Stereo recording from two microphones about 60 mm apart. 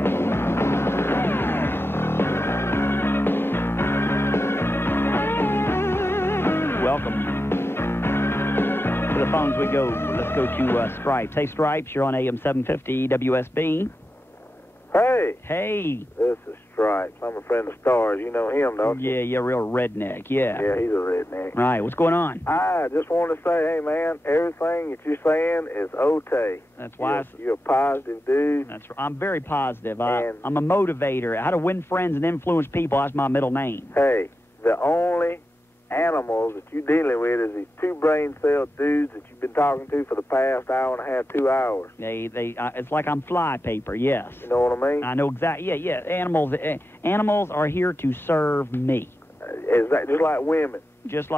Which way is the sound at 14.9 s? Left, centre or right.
Left.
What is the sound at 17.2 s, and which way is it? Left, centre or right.
Speech, left.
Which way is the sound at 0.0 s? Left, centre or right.
Left.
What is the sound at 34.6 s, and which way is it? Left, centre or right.
Speech, left.